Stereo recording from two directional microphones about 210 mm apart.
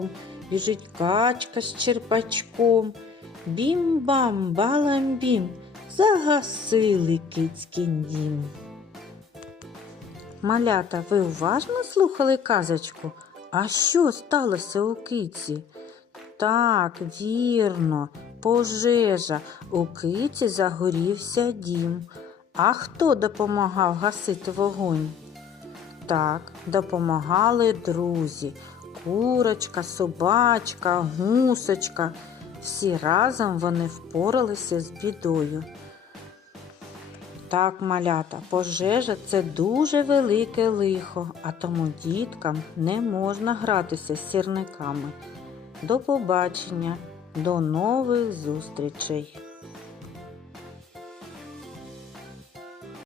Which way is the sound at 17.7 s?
20° right (ahead or behind).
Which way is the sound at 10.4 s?
25° right (ahead or behind).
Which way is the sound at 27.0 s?
20° right (ahead or behind).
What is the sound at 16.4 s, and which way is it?
Speech, 20° right (ahead or behind).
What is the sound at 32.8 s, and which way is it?
A woman's voice, 20° right (ahead or behind).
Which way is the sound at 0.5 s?
20° right (ahead or behind).